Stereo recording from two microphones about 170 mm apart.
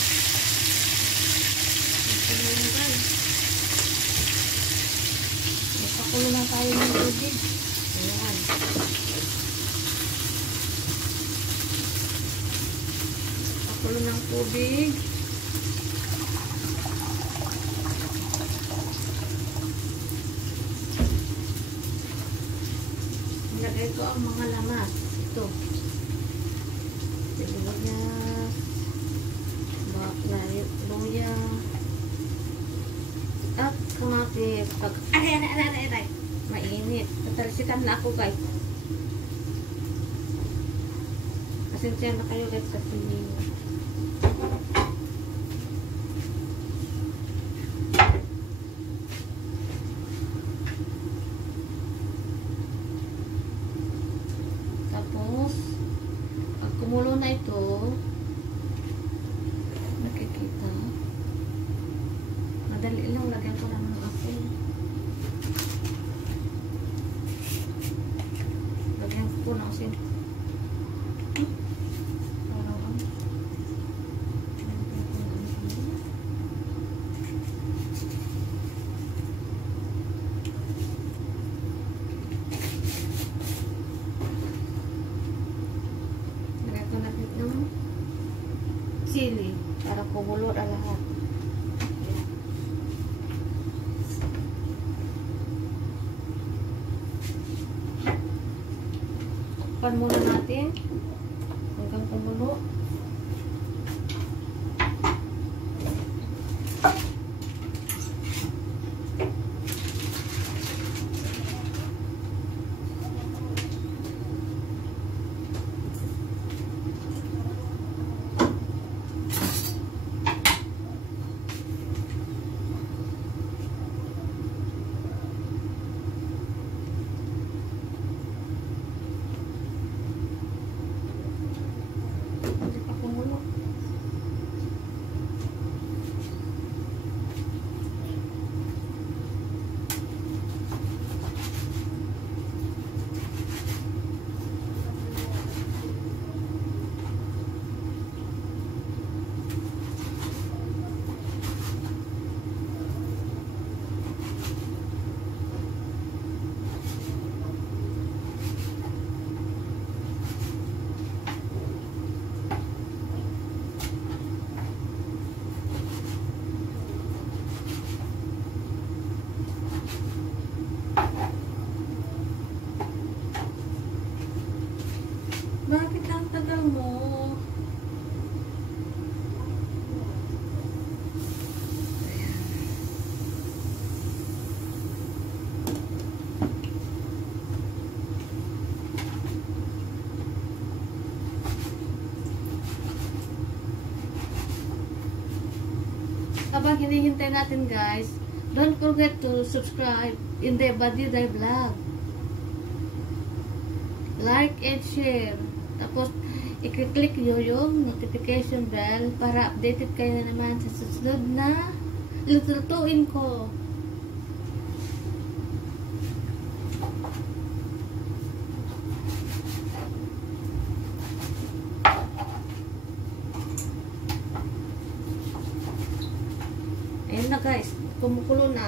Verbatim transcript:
Isakulo na tayo ng tubig. Ayan. Isakulo ng tubig. Ilagay ko ang mga lamas. Ito. Sibuyas. Bakla, luya. At kamatis. Pag, aray, aray, aray, aray, aray. Mainit. Tatalisikan na ako, guys. Pasensya na kayo, guys, kasi tapos pag kumulo na ito, nakikita, madali lang, lagyan ko lang ng asin. Lagyan ko ng asin. Sili para kumulo na lahat. Takpan muna natin hanggang kumulo. Bakit ang tagal mo? Ayan. Habang hinihintay natin, guys, don't forget to subscribe in the Badiday Vlog. Like and share. Tapos, i-click nyo yung notification bell para updated kayo na naman sa susunod na lutuin ko. Ayan na, guys. Kumukulo na.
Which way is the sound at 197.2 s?
55° left (ahead or behind).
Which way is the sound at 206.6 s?
55° left (ahead or behind).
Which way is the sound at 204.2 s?
55° left (ahead or behind).